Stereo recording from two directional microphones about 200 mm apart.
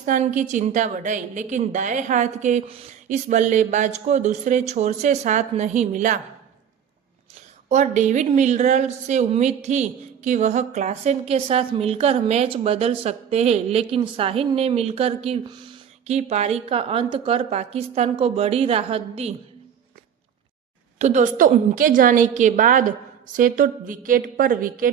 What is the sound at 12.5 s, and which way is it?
Speech, 30° right (ahead or behind).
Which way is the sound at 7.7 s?
35° right (ahead or behind).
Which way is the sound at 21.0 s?
40° right (ahead or behind).